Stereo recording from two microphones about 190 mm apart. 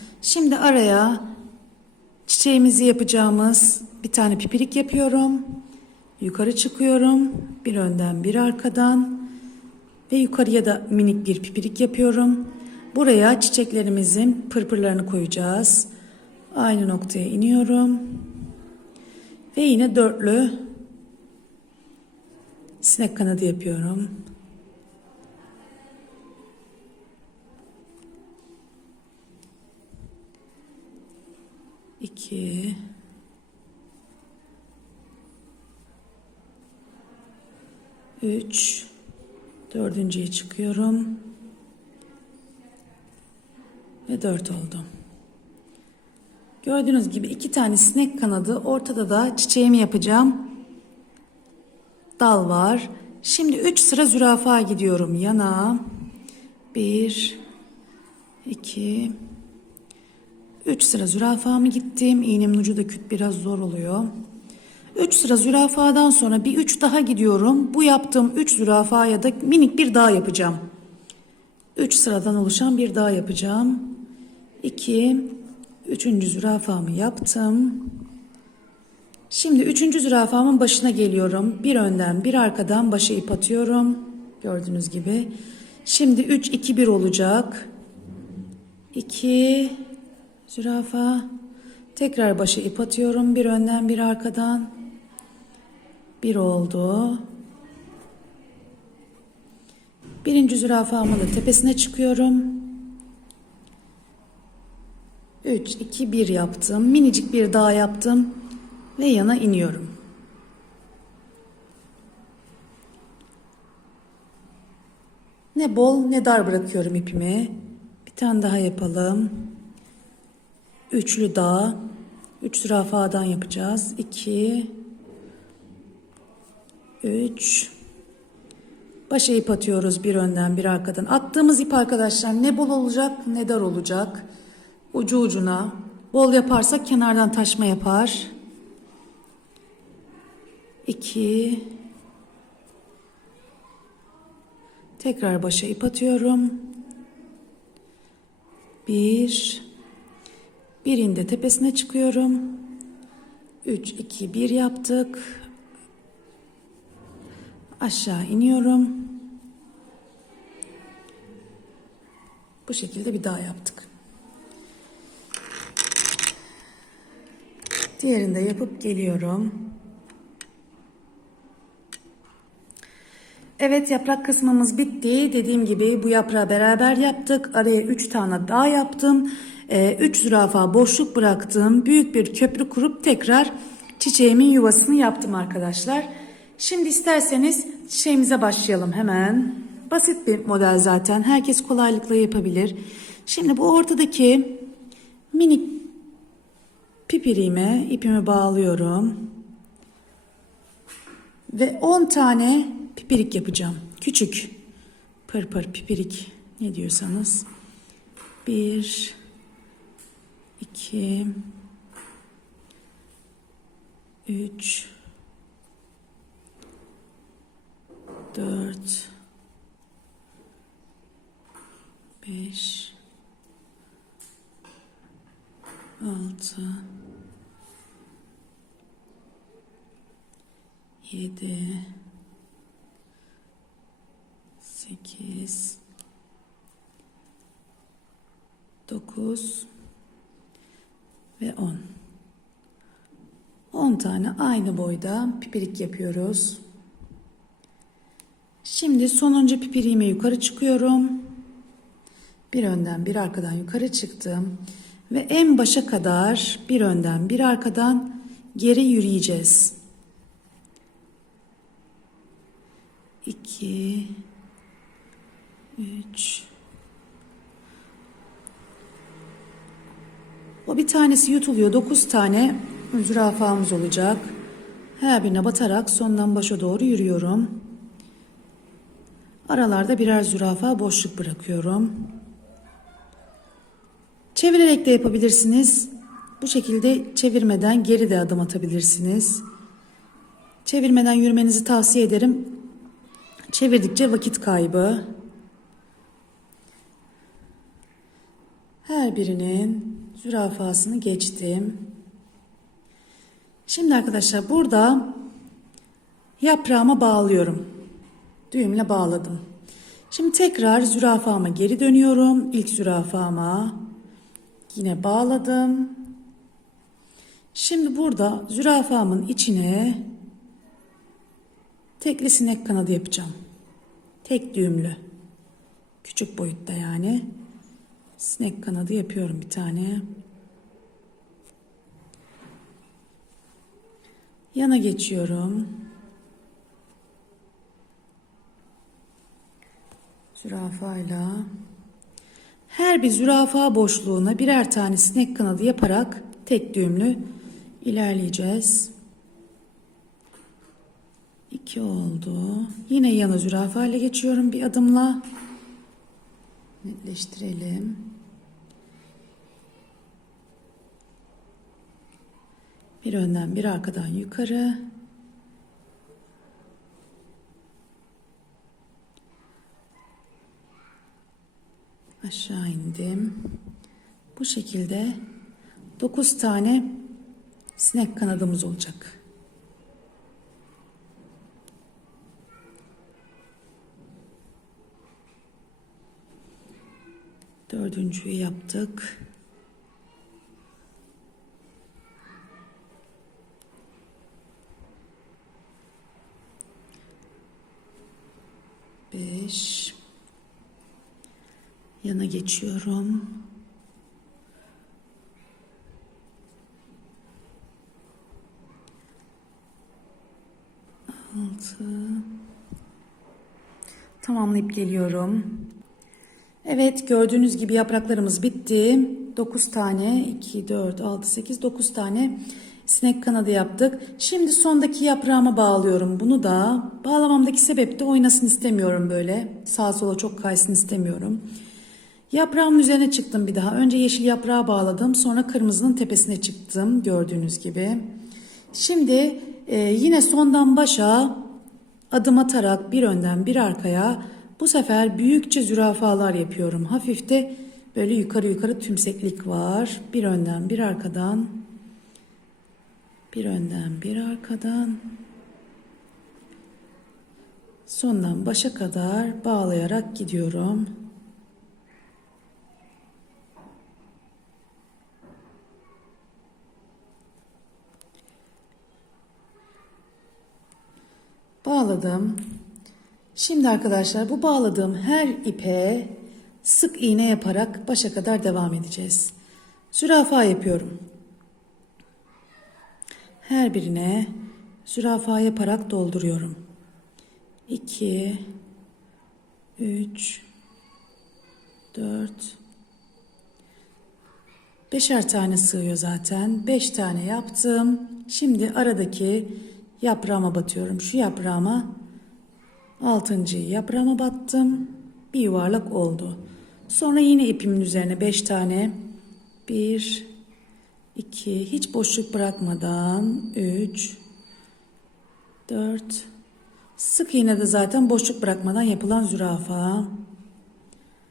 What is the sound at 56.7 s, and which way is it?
A woman's voice, 35° left (ahead or behind).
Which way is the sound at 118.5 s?
30° left (ahead or behind).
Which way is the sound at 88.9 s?
30° left (ahead or behind).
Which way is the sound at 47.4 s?
30° left (ahead or behind).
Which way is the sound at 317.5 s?
30° left (ahead or behind).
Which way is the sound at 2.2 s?
40° left (ahead or behind).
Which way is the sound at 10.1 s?
35° left (ahead or behind).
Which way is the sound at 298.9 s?
25° left (ahead or behind).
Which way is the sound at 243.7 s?
30° left (ahead or behind).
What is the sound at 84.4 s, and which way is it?
A woman's voice, 25° left (ahead or behind).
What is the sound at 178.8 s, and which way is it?
Speech, 25° left (ahead or behind).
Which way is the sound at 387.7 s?
35° left (ahead or behind).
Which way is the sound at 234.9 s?
30° left (ahead or behind).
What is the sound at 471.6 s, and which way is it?
A woman's voice, 25° left (ahead or behind).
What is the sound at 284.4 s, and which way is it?
A woman's voice, 30° left (ahead or behind).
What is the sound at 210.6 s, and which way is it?
Speech, 35° left (ahead or behind).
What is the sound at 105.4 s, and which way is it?
A woman's voice, 25° left (ahead or behind).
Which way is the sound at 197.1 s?
35° left (ahead or behind).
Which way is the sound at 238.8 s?
35° left (ahead or behind).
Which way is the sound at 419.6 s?
15° left (ahead or behind).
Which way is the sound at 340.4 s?
10° left (ahead or behind).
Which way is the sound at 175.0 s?
25° left (ahead or behind).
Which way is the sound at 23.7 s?
35° left (ahead or behind).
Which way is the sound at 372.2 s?
30° left (ahead or behind).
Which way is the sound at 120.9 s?
35° left (ahead or behind).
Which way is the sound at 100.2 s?
30° left (ahead or behind).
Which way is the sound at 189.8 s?
10° left (ahead or behind).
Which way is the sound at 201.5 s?
20° left (ahead or behind).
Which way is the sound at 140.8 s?
35° left (ahead or behind).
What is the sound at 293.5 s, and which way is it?
A woman's voice, 30° left (ahead or behind).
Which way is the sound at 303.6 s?
30° left (ahead or behind).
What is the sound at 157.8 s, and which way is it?
A woman's voice, 30° left (ahead or behind).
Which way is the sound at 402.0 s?
35° left (ahead or behind).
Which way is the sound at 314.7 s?
25° left (ahead or behind).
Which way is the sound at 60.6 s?
35° left (ahead or behind).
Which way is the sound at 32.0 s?
35° left (ahead or behind).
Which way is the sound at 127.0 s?
35° left (ahead or behind).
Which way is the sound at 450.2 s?
35° left (ahead or behind).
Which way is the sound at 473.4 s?
20° left (ahead or behind).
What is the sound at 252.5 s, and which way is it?
A woman's voice, 20° left (ahead or behind).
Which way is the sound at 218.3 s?
35° left (ahead or behind).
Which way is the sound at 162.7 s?
25° left (ahead or behind).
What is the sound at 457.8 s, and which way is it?
A woman's voice, 35° left (ahead or behind).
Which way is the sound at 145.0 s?
35° left (ahead or behind).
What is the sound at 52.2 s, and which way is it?
A woman's voice, 35° left (ahead or behind).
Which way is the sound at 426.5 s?
30° left (ahead or behind).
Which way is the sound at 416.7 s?
20° left (ahead or behind).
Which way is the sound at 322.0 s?
25° left (ahead or behind).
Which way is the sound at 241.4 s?
35° left (ahead or behind).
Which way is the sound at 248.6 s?
25° left (ahead or behind).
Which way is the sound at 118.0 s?
35° left (ahead or behind).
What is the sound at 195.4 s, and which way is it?
Speech, 25° left (ahead or behind).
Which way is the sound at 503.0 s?
35° left (ahead or behind).